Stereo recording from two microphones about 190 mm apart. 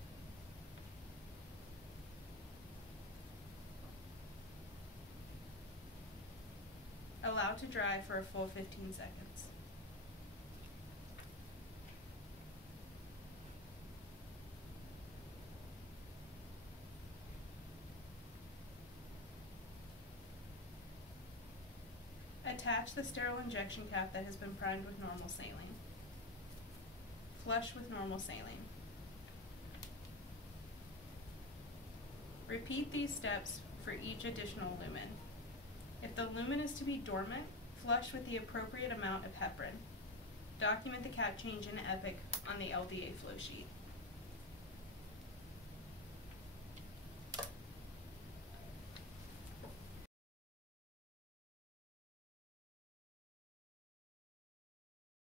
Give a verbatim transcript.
Allow to dry for a full fifteen seconds. Attach the sterile injection cap that has been primed with normal saline. Flush with normal saline. Repeat these steps for each additional lumen. If the lumen is to be dormant, flush with the appropriate amount of heparin. Document the cap change in EPIC on the L D A flow sheet.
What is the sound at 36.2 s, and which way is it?
A woman's voice, 90° left.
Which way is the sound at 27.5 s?
75° left (ahead or behind).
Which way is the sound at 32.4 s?
90° left.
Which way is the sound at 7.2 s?
80° left.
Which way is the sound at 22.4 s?
80° left.